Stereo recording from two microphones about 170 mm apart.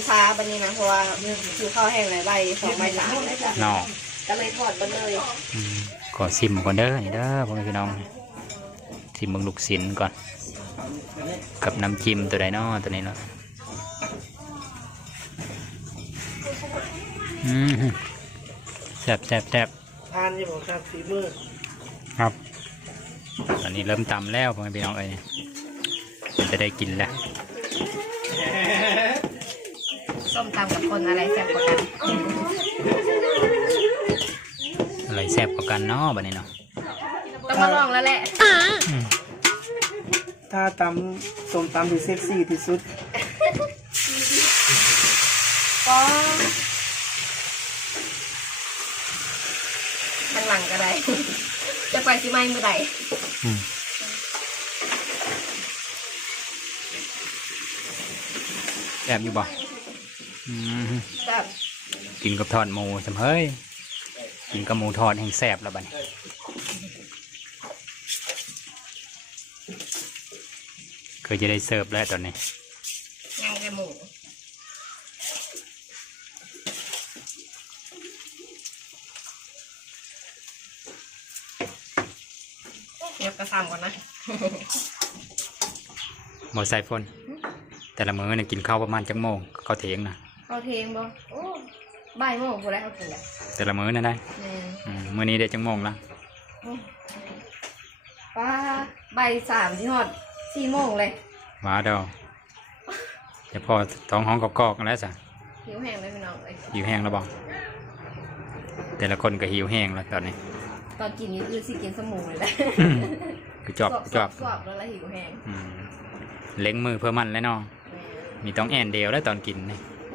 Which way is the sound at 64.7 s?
20° left (ahead or behind).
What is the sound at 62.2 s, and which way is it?
Speech, 15° left (ahead or behind).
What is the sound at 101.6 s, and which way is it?
Speech, 5° left (ahead or behind).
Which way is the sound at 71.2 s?
15° left (ahead or behind).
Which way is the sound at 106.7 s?
5° left (ahead or behind).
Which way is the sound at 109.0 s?
5° left (ahead or behind).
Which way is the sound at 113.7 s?
5° left (ahead or behind).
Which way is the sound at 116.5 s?
5° left (ahead or behind).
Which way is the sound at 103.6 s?
5° left (ahead or behind).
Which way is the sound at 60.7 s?
5° left (ahead or behind).